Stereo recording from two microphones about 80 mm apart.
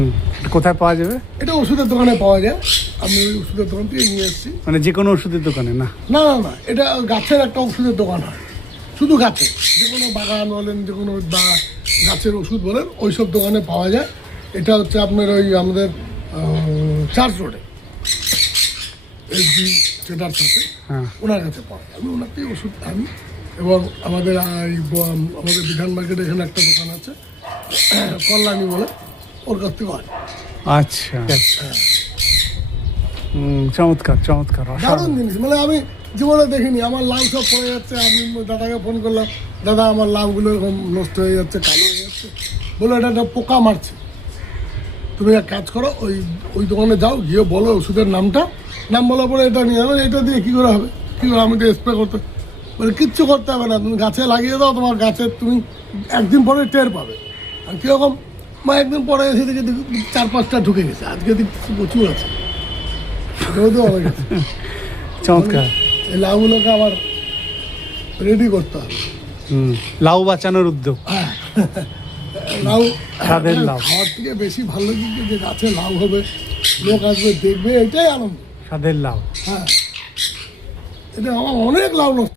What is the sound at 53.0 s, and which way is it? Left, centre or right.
Speech, right.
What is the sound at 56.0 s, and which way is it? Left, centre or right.
A man's voice, left.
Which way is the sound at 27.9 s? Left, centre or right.
Right.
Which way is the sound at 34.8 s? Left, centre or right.
Right.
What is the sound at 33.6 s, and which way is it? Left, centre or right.
Speech, centre.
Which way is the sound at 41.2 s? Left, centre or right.
Right.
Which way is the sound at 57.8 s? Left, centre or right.
Right.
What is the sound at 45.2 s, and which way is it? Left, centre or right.
A man's voice, centre.